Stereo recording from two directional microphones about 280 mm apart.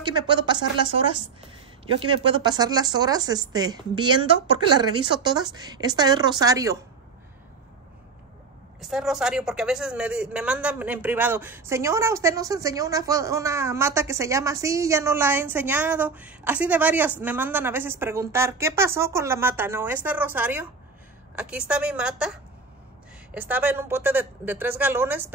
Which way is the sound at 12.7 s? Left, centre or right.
Centre.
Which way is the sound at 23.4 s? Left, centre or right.
Centre.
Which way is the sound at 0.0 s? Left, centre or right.
Centre.